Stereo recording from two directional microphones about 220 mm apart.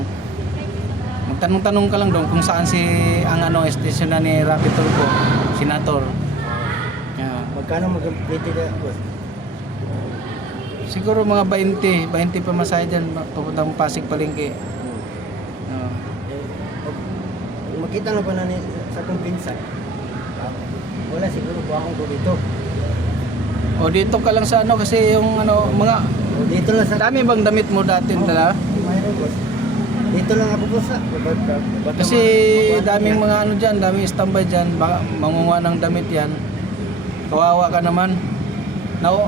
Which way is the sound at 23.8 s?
25° right (ahead or behind).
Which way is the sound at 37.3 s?
25° right (ahead or behind).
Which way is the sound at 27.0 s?
15° right (ahead or behind).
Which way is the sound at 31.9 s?
25° right (ahead or behind).